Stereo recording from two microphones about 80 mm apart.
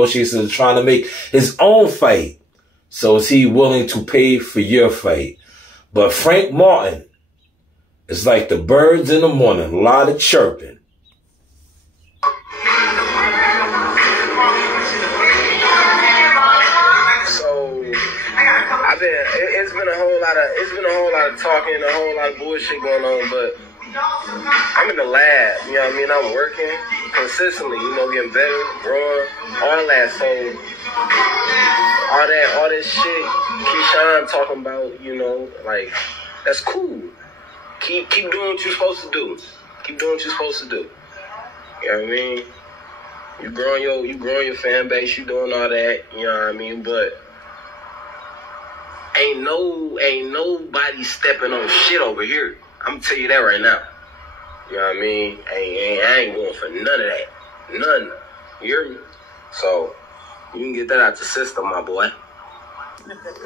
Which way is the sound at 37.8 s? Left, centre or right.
Left.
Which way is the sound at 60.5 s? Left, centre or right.
Left.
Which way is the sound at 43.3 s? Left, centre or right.
Left.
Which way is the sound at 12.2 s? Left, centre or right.
Left.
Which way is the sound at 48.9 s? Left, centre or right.
Left.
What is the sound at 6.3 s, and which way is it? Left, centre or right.
Speech, centre.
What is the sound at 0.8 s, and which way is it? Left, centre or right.
Speech, left.